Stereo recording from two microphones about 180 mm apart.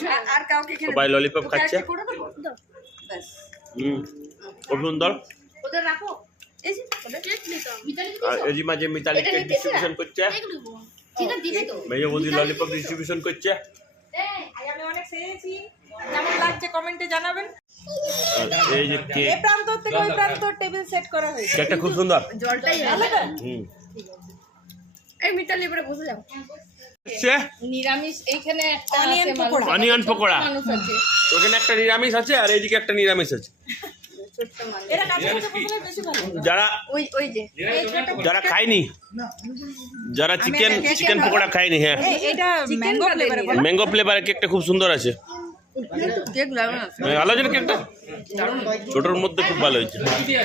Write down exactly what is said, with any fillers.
আর কাউকে এখানে সবাই ললিপপ খাচ্ছে বাস হুম খুব সুন্দর ওদের রাখো এই যে কেক নিতাম মিতালি আর এই যে মাঝে মিতালি কেক ডিস্ট্রিবিউশন করছে কেক দেব ঠিক আছে দিবে তো ভাইয়া ওদি ললিপপ ডিস্ট্রিবিউশন করছে এই আজ আমি অনেক খেয়েছি কেমন লাগছে কমেন্টে জানাবেন এই যে কেক এই প্রান্ত থেকে ওই প্রান্ত টেবিল সেট করা হয়েছে কেকটা খুব সুন্দর জলটাই ভালো তো হুম এই মিতালি পরে বসে যাও সে নিরামিষ এইখানে একটা আছে মানুষ অনিয়ন পকোড়া মানুষ আছে ওখানে একটা নিরামিষ আছে আর এইদিকে একটা নিরামিষ আছে ছোট মানুষ এরা কাছে বলে বেশি ভালো যারা ওই ওই যে যারা খায়নি যারা চিকেন চিকেন পকোড়া খায়নি হ্যাঁ এটা ম্যাঙ্গো ফ্লেভারে ম্যাঙ্গো ফ্লেভারে কেকটা খুব সুন্দর আছে কেক ভালো আছে আলোচনা কেকটা ছোটর মধ্যে খুব ভালো হয়েছে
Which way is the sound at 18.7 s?
15° right (ahead or behind).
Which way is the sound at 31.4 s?
10° right (ahead or behind).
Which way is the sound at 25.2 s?
65° left (ahead or behind).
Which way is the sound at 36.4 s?
10° left (ahead or behind).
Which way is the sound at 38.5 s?
10° left (ahead or behind).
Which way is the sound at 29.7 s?
5° right (ahead or behind).